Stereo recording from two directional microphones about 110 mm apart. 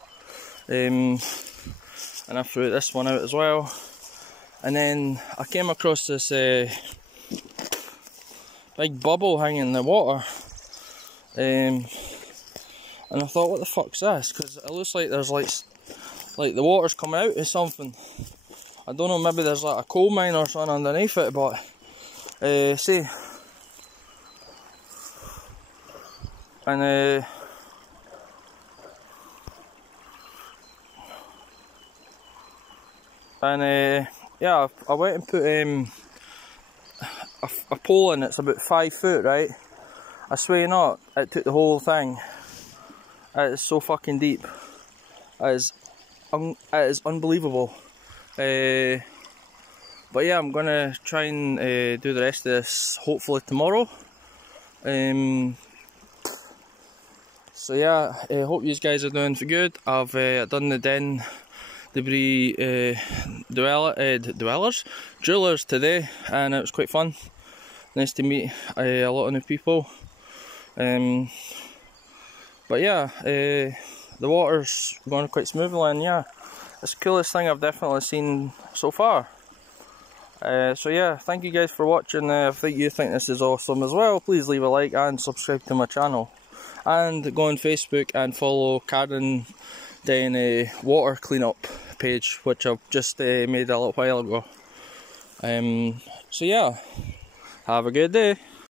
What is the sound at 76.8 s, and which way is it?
Speech, 15° right (ahead or behind).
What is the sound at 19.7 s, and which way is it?
Speech, 50° right (ahead or behind).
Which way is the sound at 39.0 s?
35° right (ahead or behind).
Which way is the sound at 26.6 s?
15° right (ahead or behind).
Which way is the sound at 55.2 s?
35° right (ahead or behind).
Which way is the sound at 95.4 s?
50° right (ahead or behind).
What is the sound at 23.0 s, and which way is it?
Speech, 20° right (ahead or behind).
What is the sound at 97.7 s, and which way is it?
Speech, 10° right (ahead or behind).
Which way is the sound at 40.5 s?
25° right (ahead or behind).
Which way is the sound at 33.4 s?
10° right (ahead or behind).